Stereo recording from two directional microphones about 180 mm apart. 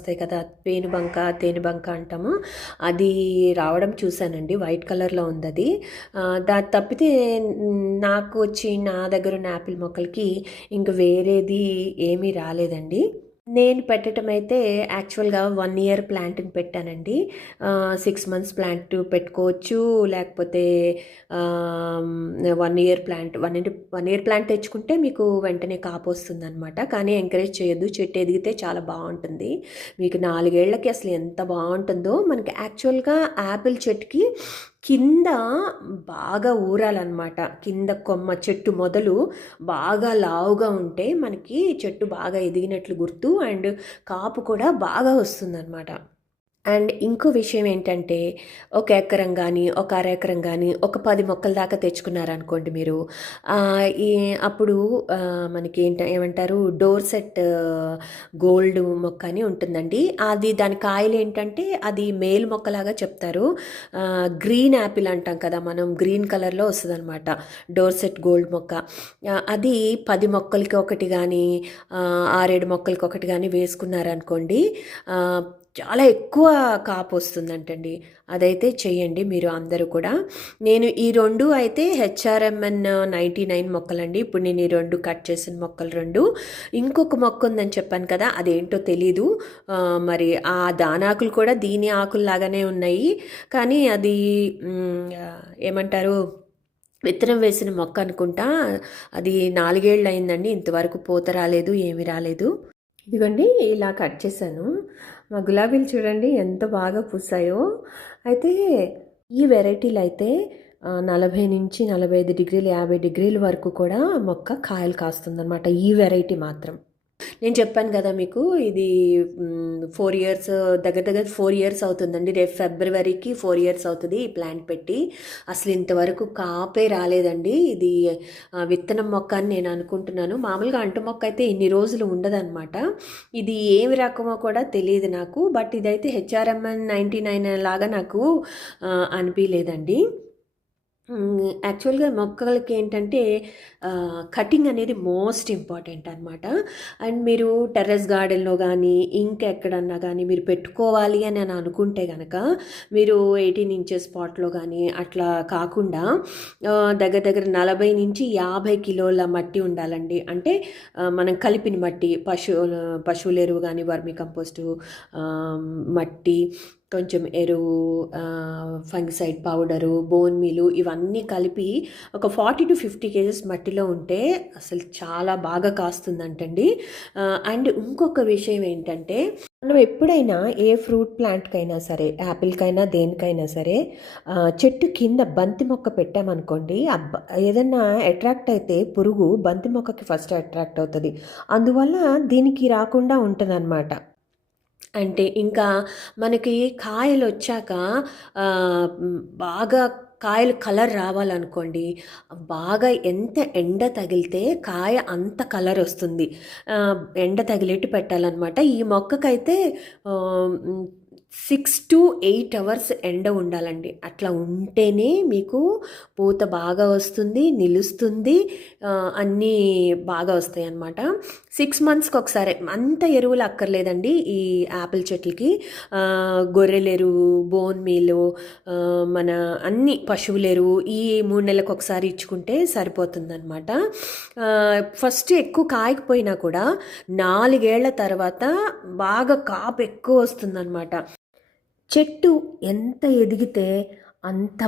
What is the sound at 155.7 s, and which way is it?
Speech, centre (ahead or behind).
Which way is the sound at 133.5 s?
Centre (ahead or behind).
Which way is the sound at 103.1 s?
20° left (ahead or behind).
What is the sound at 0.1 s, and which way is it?
A woman's voice, centre (ahead or behind).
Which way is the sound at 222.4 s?
5° right (ahead or behind).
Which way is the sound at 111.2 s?
25° left (ahead or behind).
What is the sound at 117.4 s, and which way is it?
A woman's voice, 5° left (ahead or behind).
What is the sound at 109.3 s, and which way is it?
A woman's voice, 25° left (ahead or behind).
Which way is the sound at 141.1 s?
10° right (ahead or behind).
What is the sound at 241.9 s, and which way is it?
A woman's voice, 25° left (ahead or behind).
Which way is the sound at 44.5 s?
5° left (ahead or behind).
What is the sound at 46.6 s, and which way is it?
A woman's voice, 10° left (ahead or behind).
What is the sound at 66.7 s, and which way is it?
A woman's voice, 5° left (ahead or behind).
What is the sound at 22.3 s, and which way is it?
A woman's voice, 5° left (ahead or behind).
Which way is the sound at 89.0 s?
Centre (ahead or behind).